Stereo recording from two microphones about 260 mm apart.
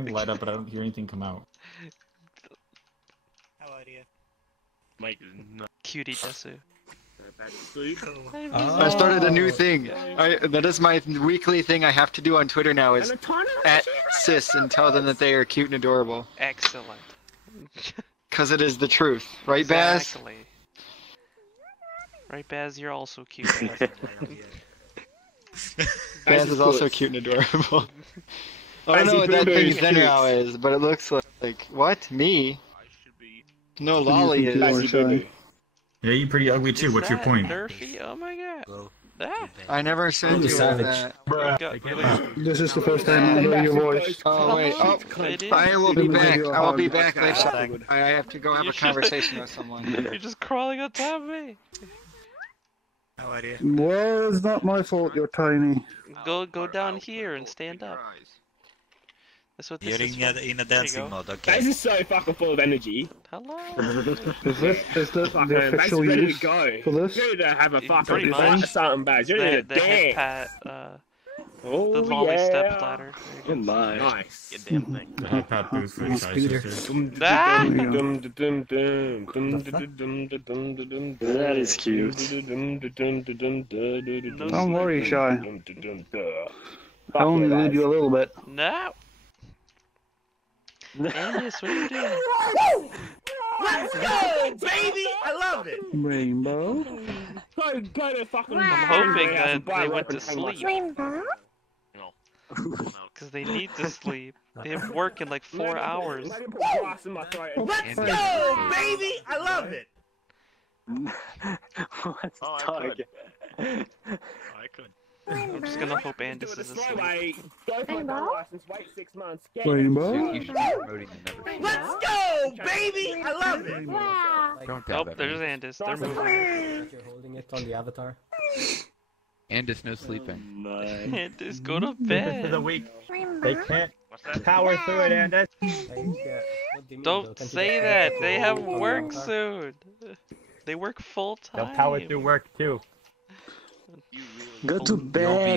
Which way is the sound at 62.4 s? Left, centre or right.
Left.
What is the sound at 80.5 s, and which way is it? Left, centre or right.
Speech, centre.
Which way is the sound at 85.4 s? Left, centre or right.
Left.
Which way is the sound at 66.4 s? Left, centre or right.
Left.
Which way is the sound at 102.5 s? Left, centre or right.
Centre.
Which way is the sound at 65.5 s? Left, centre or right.
Left.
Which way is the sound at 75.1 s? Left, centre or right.
Right.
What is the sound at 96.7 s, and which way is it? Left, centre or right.
Speech, right.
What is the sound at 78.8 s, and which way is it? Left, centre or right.
Speech, right.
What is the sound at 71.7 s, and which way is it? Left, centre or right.
A man's voice, centre.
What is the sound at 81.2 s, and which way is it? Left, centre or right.
A man's voice, centre.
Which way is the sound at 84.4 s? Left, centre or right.
Centre.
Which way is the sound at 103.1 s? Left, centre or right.
Centre.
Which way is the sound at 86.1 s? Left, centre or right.
Centre.